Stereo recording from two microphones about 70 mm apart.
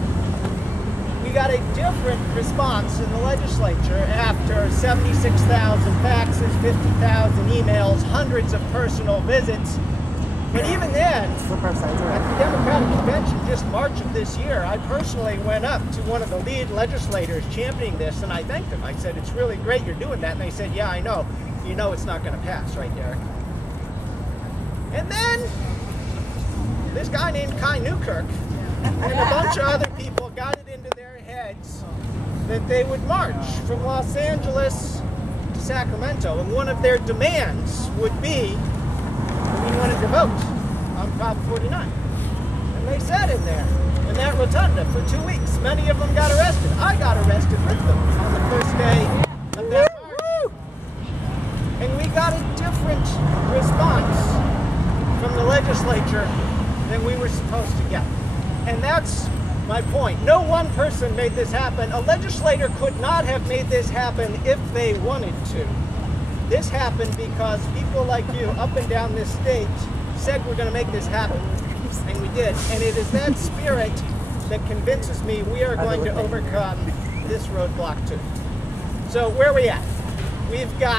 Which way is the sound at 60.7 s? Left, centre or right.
Centre.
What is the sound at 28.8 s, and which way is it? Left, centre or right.
Speech, right.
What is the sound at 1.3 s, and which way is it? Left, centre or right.
Speech, centre.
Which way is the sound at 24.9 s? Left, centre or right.
Centre.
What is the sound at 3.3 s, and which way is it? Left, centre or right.
Speech, centre.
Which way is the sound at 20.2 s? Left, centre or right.
Centre.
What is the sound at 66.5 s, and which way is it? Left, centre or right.
Speech, centre.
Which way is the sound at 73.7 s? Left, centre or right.
Left.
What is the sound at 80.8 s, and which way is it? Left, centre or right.
Speech, centre.